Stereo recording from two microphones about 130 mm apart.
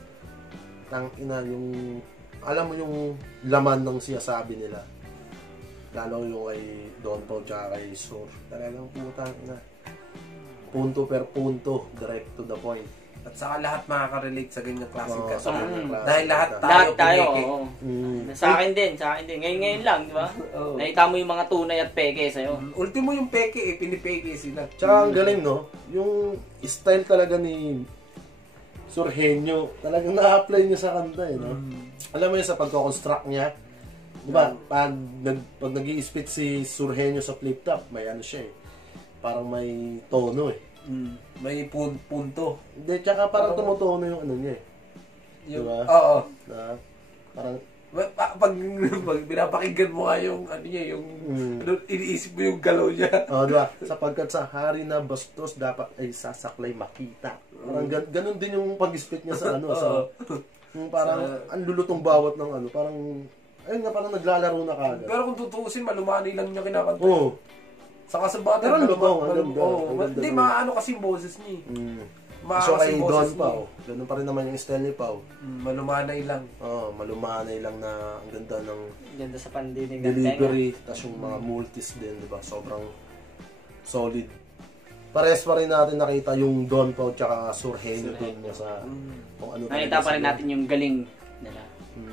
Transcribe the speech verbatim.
Tang ina yung, alam mo yung laman ng sinasabi nila. Lalo yung kay Don Pao tsaka kay Sur. Talagang putang ina. Punto per punto, direct to the point. At saka lahat makaka-relate sa ganyang klaseng oh, kaso. Mm, dahil lahat tayo, lahat tayo oh. mm. Sa akin din, sa akin din. Ngayon-ngayon lang, di ba? Oh. Nakita mo yung mga tunay at peke sa'yo. Mm. Ultimo yung peke eh, pinipeke sila. Tsaka ang galing, no? Yung style talaga ni Surgenio, talagang na-apply niya sa kanta eh, no? Mm. Alam mo yun sa pagko-construct niya, di ba? Mm. Pag, pag nag-i-spit si Surgenio sa flip top, may ano siya eh. Parang may tono eh. Mm. May pun punto. Hindi, tsaka parang tumutono yung ano niya eh. Yung, diba? Oo. Na, parang, pag, pag, pag pinapakinggan mo nga yung ano niya, yung, mm. ano, iniisip mo yung galaw niya. Oo, diba? Sapagkat sa hari na bastos, dapat ay sasaklay makita. Parang gan ganun din yung pag-spit niya sa ano, sa, yung parang, sa, ang lulutong bawat ng ano, parang, ayun nga, parang naglalaro na kagad. Pero kung tutuusin, malumani lang niya kinakanta. Oo. Saka sa bata, pero ano ba? Hindi, maano kasi yung boses niya. Mm. So kay Don Pao, ganun pa rin naman yung style ni Pao. Mm, malumanay lang. Oo, oh, malumanay lang na ang ganda ng ganda sa pandinig ng delivery, tapos yung mga mm. multis din, di ba? Sobrang solid. Pares pa rin natin nakita yung Don Pao tsaka Surgenio din niya sa mm. kung ano. Nakita pa rin natin yung galing nila.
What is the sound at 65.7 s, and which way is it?
Speech, 25° left (ahead or behind).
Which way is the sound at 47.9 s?
20° left (ahead or behind).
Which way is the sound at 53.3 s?
25° right (ahead or behind).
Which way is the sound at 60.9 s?
30° right (ahead or behind).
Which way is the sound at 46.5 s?
25° right (ahead or behind).